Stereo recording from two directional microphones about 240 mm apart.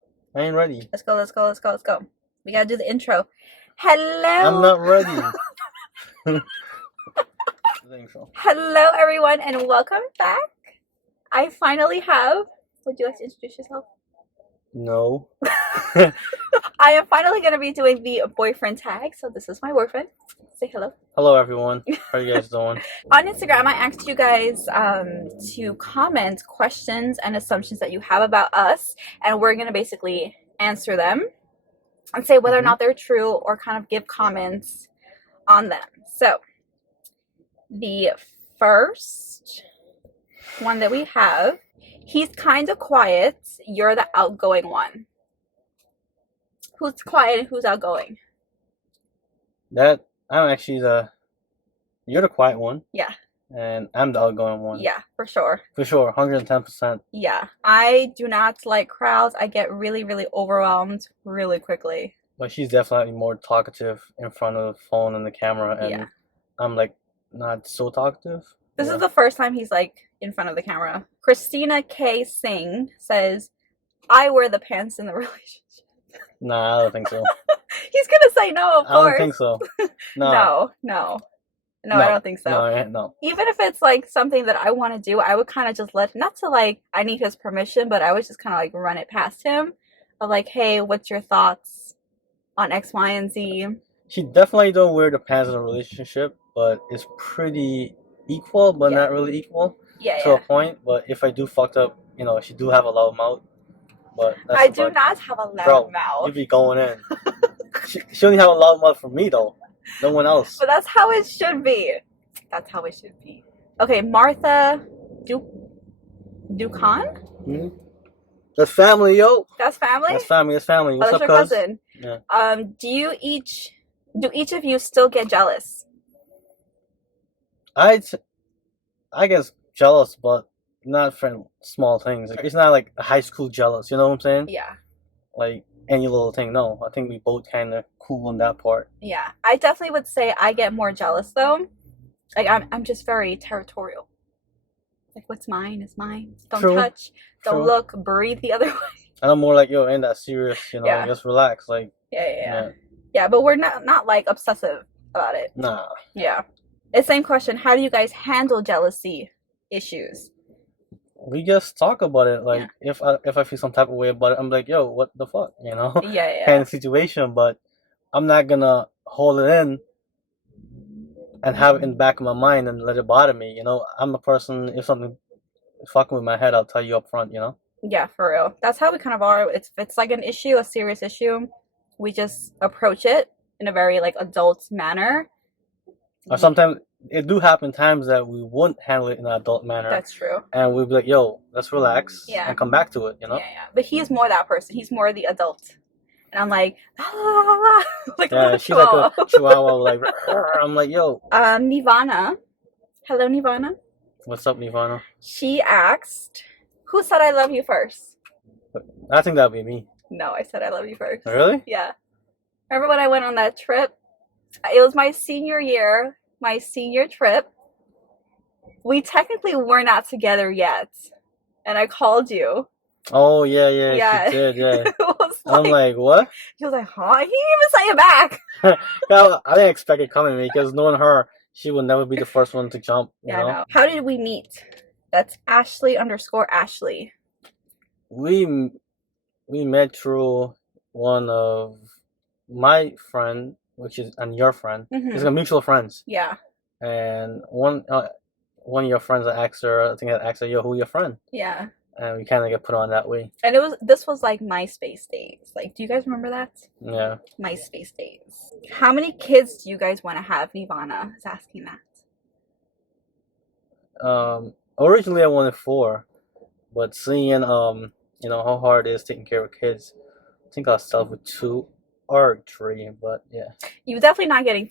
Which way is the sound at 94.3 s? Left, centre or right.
Centre.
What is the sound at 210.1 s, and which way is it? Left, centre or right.
Speech, centre.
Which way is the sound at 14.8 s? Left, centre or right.
Centre.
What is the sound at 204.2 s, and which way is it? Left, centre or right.
Speech, centre.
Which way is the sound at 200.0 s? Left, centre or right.
Centre.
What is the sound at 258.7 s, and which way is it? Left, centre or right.
A woman's voice, centre.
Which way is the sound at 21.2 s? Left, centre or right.
Centre.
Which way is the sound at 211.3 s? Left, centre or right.
Centre.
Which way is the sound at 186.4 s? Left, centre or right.
Centre.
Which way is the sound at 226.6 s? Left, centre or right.
Centre.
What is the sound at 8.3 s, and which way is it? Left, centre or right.
A woman's voice, centre.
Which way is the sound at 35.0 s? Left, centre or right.
Centre.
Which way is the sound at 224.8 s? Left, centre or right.
Centre.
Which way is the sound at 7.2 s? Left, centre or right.
Centre.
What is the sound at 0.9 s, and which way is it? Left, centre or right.
A woman's voice, centre.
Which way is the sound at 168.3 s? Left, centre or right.
Centre.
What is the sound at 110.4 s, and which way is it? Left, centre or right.
Speech, centre.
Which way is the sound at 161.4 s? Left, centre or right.
Centre.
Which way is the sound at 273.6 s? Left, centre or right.
Centre.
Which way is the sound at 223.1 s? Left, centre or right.
Centre.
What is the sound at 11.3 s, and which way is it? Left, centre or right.
A woman's voice, centre.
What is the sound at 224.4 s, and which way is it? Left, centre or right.
Speech, centre.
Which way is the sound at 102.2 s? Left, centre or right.
Centre.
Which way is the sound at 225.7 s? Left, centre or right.
Centre.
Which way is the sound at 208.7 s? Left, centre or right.
Centre.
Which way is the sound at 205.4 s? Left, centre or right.
Centre.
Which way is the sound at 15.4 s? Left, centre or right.
Centre.